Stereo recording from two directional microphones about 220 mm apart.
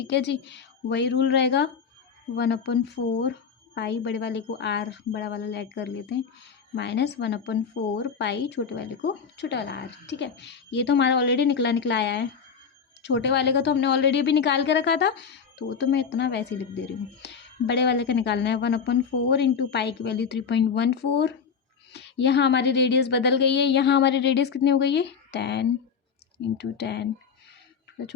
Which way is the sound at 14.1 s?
50° left (ahead or behind).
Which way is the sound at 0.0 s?
50° left (ahead or behind).